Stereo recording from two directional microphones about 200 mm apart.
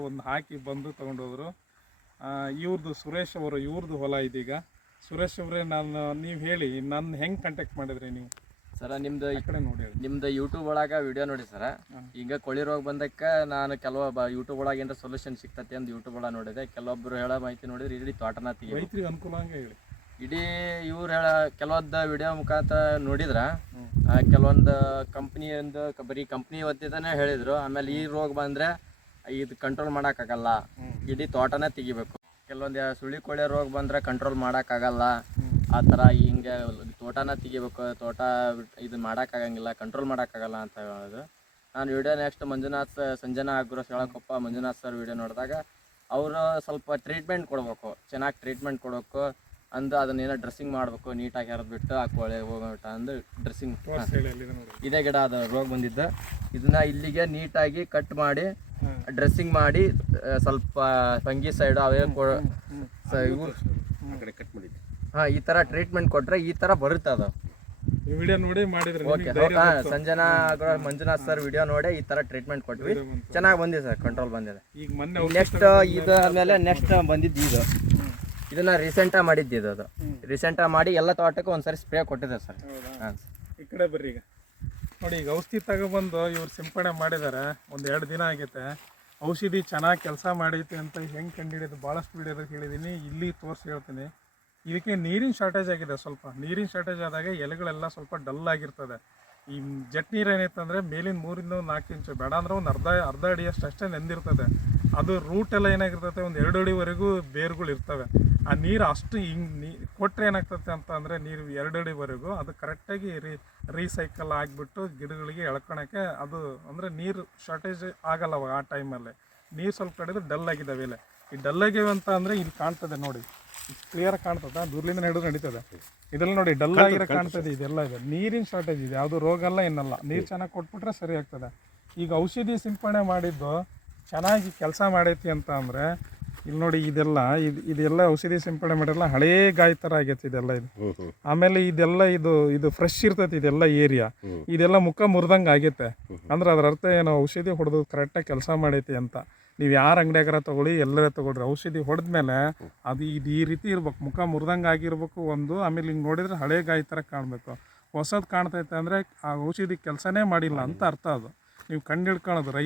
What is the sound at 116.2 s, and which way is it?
Speech, 5° left (ahead or behind).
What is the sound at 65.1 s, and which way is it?
Speech, 15° right (ahead or behind).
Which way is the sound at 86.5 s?
15° left (ahead or behind).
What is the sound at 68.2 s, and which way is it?
Speech, 55° right (ahead or behind).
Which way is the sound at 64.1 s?
60° right (ahead or behind).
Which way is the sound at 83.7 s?
40° right (ahead or behind).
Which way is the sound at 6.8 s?
20° right (ahead or behind).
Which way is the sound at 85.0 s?
25° right (ahead or behind).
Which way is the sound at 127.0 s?
40° left (ahead or behind).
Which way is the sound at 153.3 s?
5° left (ahead or behind).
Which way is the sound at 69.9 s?
15° right (ahead or behind).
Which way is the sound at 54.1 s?
45° right (ahead or behind).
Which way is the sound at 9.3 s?
30° right (ahead or behind).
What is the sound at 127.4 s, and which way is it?
Speech, 20° left (ahead or behind).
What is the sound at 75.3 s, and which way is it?
Speech, 10° right (ahead or behind).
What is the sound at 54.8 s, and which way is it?
Speech, 30° right (ahead or behind).